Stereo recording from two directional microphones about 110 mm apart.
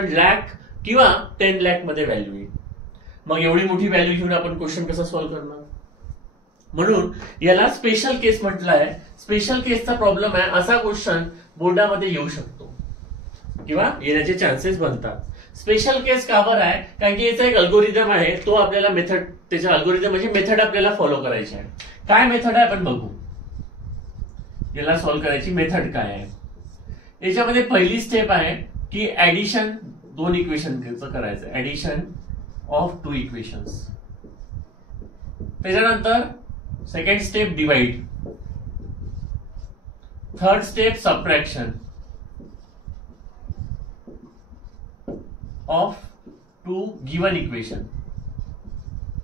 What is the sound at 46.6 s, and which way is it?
Speech, 15° right (ahead or behind).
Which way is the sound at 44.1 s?
5° right (ahead or behind).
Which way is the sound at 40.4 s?
15° right (ahead or behind).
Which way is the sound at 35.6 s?
15° right (ahead or behind).